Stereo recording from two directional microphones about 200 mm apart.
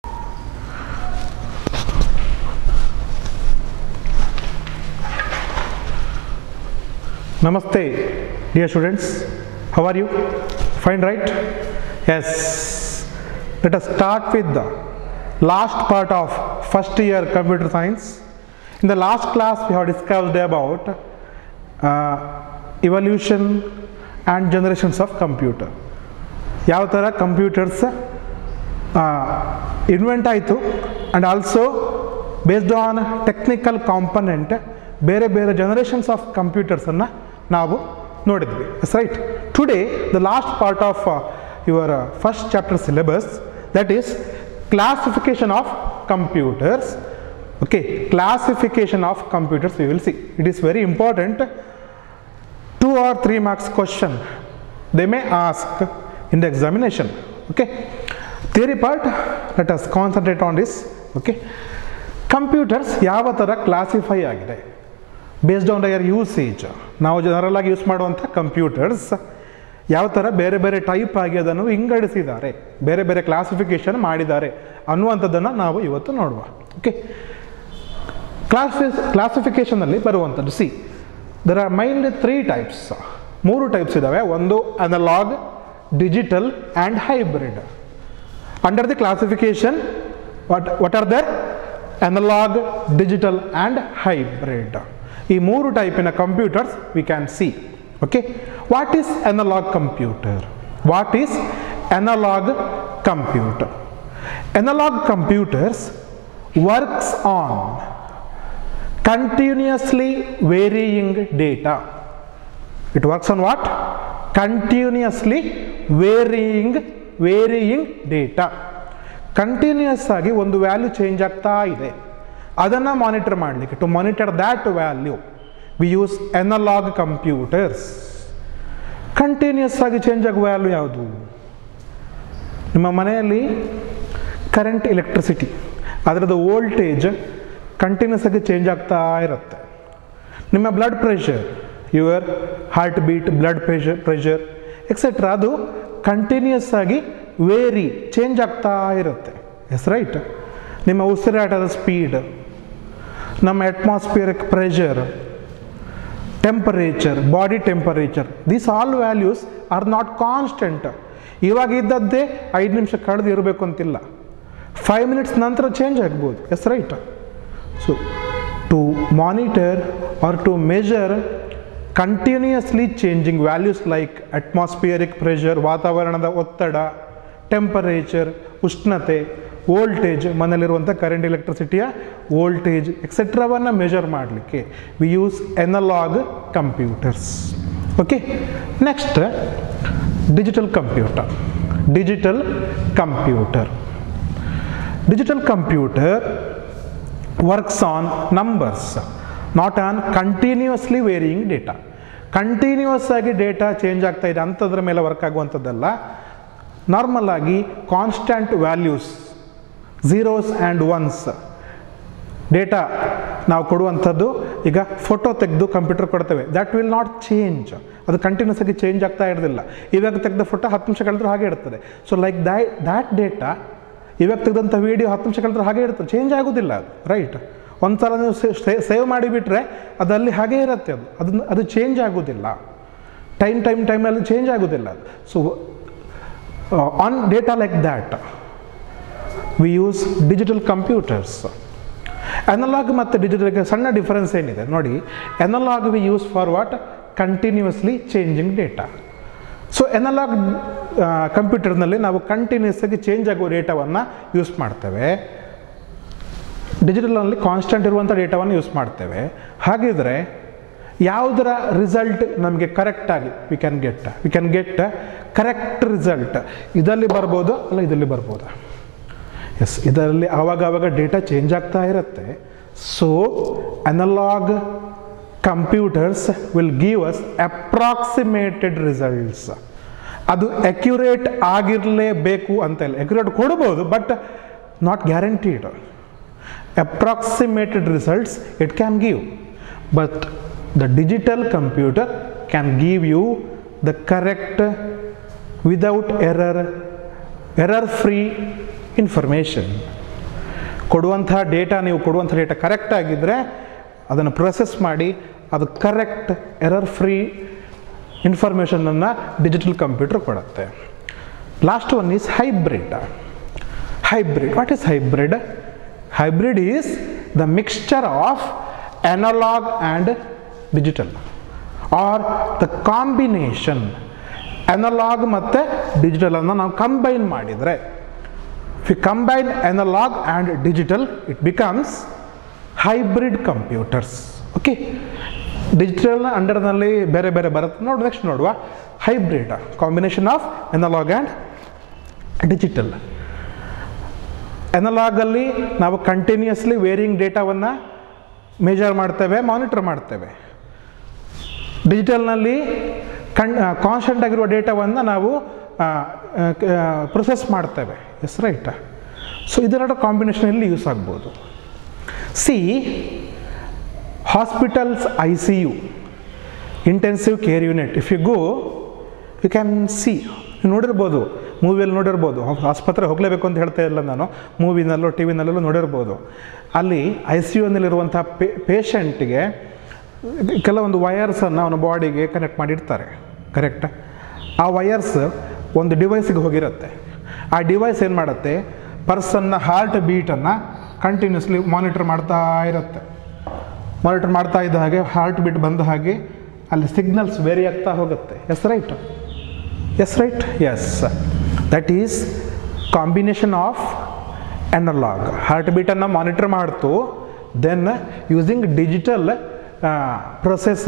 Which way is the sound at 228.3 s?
10° right (ahead or behind).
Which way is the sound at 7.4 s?
15° right (ahead or behind).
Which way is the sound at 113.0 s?
20° right (ahead or behind).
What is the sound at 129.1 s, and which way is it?
A man's voice, 15° right (ahead or behind).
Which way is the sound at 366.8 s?
15° right (ahead or behind).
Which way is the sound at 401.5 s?
10° right (ahead or behind).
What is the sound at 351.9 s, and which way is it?
A man's voice, 15° right (ahead or behind).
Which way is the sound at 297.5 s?
15° right (ahead or behind).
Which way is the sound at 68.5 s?
15° right (ahead or behind).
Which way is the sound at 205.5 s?
20° right (ahead or behind).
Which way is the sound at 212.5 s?
15° right (ahead or behind).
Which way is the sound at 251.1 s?
20° right (ahead or behind).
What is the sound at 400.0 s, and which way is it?
A woman's voice, 15° right (ahead or behind).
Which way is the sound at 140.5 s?
15° right (ahead or behind).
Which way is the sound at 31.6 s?
25° right (ahead or behind).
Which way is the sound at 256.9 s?
15° right (ahead or behind).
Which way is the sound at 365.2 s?
15° right (ahead or behind).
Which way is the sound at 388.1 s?
15° right (ahead or behind).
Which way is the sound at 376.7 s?
15° right (ahead or behind).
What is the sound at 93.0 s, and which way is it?
A man's voice, 15° right (ahead or behind).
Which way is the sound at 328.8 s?
15° right (ahead or behind).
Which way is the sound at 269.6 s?
20° right (ahead or behind).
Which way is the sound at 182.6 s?
15° right (ahead or behind).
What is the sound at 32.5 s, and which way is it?
A man's voice, 15° right (ahead or behind).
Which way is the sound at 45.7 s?
15° right (ahead or behind).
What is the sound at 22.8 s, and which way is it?
A man's voice, 15° right (ahead or behind).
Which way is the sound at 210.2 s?
20° right (ahead or behind).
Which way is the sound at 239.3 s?
20° right (ahead or behind).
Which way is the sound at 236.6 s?
25° right (ahead or behind).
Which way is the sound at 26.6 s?
20° right (ahead or behind).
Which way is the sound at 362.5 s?
10° right (ahead or behind).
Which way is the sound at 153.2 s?
15° right (ahead or behind).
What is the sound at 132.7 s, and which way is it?
A man's voice, 15° right (ahead or behind).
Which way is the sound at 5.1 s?
15° right (ahead or behind).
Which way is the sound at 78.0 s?
20° right (ahead or behind).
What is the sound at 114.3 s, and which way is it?
A man's voice, 15° right (ahead or behind).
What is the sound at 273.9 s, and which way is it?
A man's voice, 15° right (ahead or behind).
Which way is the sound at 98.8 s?
15° right (ahead or behind).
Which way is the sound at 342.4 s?
15° right (ahead or behind).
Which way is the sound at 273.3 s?
35° right (ahead or behind).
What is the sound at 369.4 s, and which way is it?
A man's voice, 15° right (ahead or behind).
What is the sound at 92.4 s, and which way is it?
A woman's voice, 15° right (ahead or behind).